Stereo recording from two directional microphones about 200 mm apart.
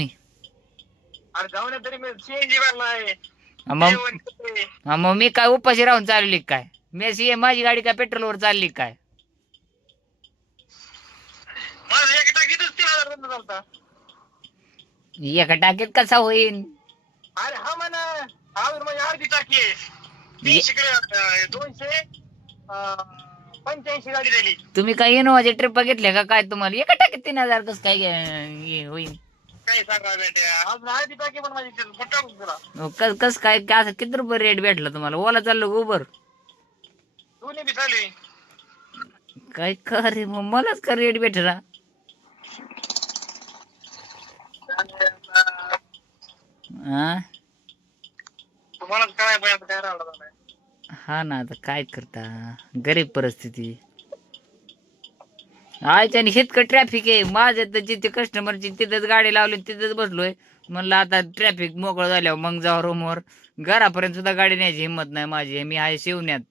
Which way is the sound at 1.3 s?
10° left (ahead or behind).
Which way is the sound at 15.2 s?
15° left (ahead or behind).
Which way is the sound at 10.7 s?
20° left (ahead or behind).